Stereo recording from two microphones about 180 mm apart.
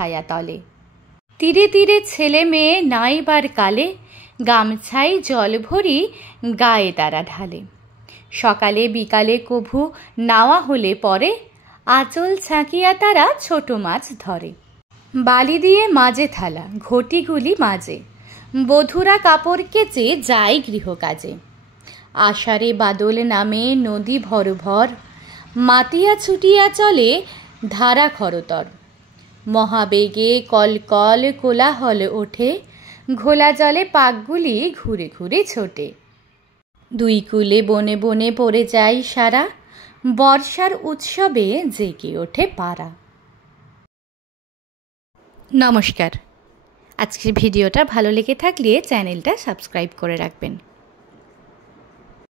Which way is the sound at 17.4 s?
15° right (ahead or behind).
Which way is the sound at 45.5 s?
55° right (ahead or behind).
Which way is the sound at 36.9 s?
30° right (ahead or behind).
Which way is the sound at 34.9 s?
20° right (ahead or behind).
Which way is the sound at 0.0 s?
15° right (ahead or behind).